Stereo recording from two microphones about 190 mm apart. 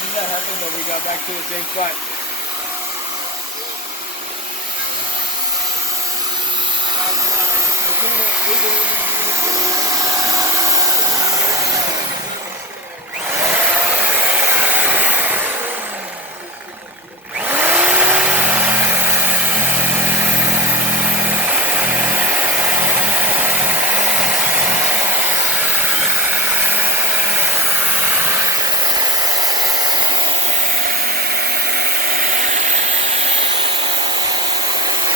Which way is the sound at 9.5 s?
15° right (ahead or behind).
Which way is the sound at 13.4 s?
10° right (ahead or behind).